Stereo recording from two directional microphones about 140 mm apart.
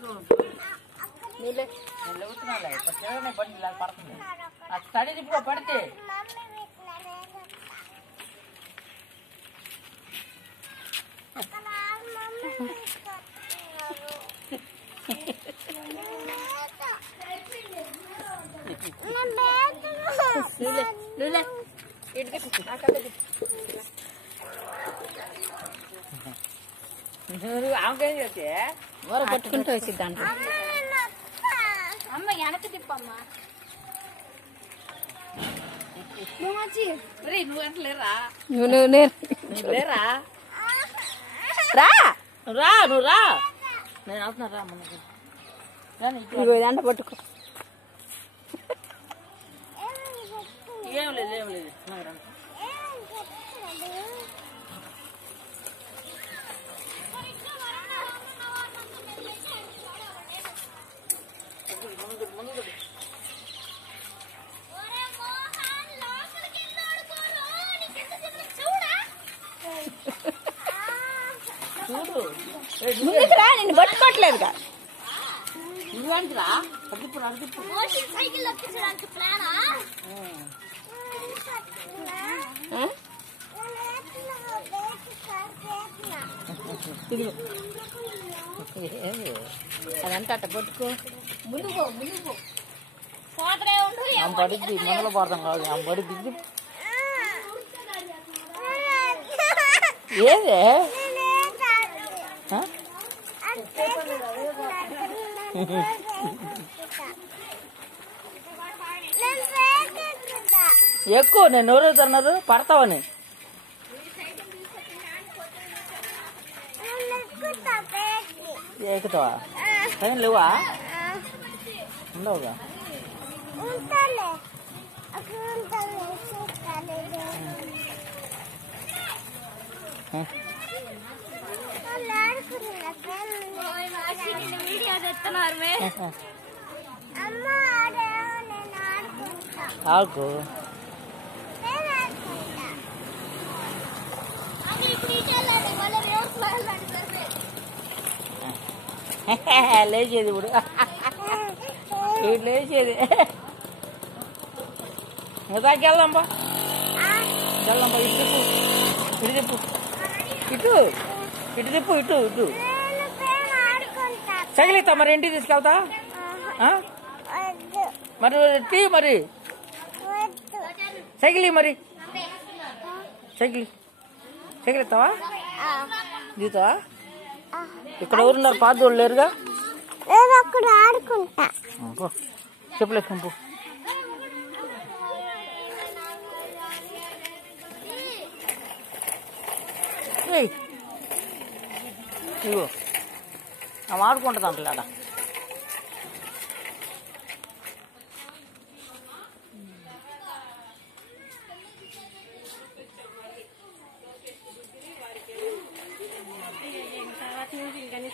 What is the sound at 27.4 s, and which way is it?
Speech, centre (ahead or behind).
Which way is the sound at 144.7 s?
30° left (ahead or behind).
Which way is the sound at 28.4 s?
15° right (ahead or behind).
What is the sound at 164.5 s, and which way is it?
A woman's voice, 65° right (ahead or behind).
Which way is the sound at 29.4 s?
45° right (ahead or behind).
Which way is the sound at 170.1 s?
10° right (ahead or behind).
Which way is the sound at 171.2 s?
60° right (ahead or behind).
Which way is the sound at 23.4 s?
90° left.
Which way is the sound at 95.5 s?
25° right (ahead or behind).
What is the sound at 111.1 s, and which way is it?
Speech, 50° right (ahead or behind).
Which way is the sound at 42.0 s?
Centre (ahead or behind).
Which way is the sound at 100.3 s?
35° right (ahead or behind).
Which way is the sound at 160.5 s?
75° right (ahead or behind).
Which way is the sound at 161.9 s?
50° right (ahead or behind).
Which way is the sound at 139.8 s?
45° right (ahead or behind).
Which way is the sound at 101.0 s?
Centre (ahead or behind).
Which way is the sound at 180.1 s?
Centre (ahead or behind).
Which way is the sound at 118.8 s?
50° right (ahead or behind).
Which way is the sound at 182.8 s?
10° right (ahead or behind).